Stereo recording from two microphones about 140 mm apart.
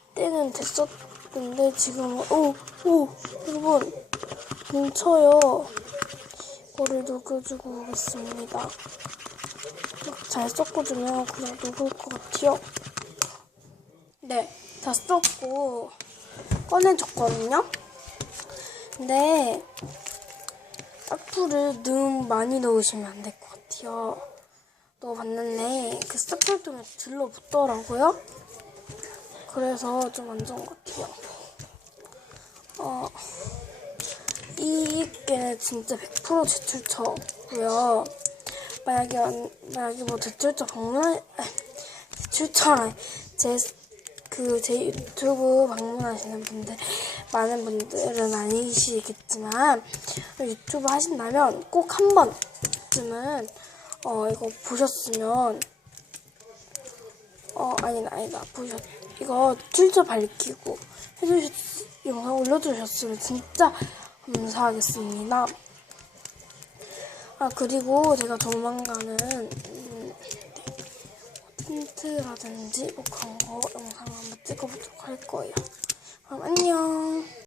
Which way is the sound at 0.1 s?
10° left (ahead or behind).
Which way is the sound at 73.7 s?
10° left (ahead or behind).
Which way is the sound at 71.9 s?
Centre (ahead or behind).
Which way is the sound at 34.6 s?
20° right (ahead or behind).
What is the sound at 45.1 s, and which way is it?
Speech, centre (ahead or behind).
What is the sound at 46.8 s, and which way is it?
A woman's voice, 20° right (ahead or behind).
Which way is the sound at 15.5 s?
10° left (ahead or behind).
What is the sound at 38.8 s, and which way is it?
Speech, 5° left (ahead or behind).